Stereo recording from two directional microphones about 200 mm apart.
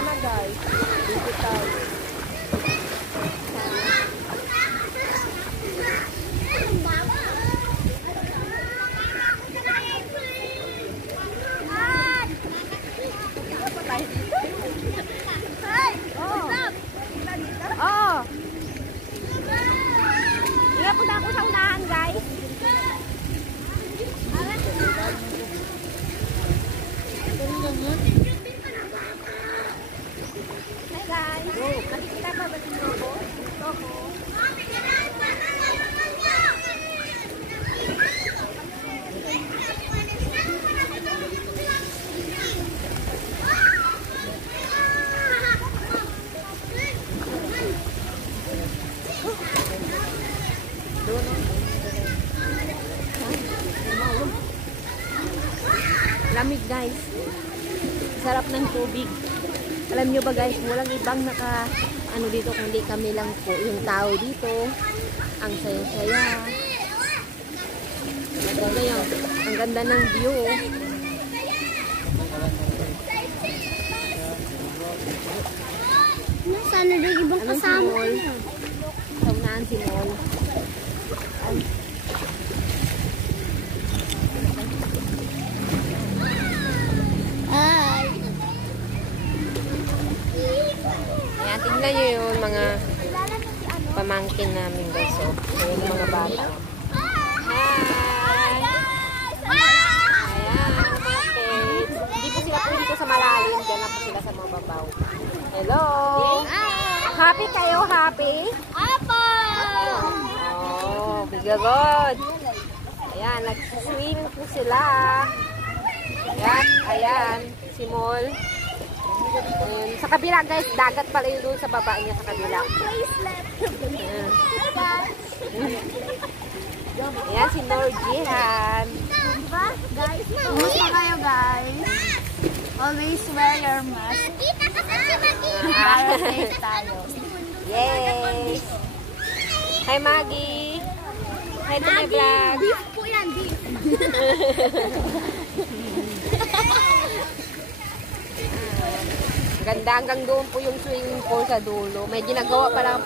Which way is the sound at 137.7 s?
10° right (ahead or behind).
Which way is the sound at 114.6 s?
10° left (ahead or behind).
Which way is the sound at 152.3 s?
5° right (ahead or behind).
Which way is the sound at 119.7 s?
10° right (ahead or behind).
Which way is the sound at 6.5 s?
55° right (ahead or behind).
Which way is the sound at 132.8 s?
20° left (ahead or behind).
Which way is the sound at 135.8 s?
10° right (ahead or behind).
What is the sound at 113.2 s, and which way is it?
Speech, 10° left (ahead or behind).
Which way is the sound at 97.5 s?
35° left (ahead or behind).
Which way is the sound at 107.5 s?
15° left (ahead or behind).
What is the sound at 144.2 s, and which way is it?
Speech, 30° left (ahead or behind).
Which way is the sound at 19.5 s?
50° right (ahead or behind).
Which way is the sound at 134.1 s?
45° right (ahead or behind).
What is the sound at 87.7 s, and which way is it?
Music, 40° right (ahead or behind).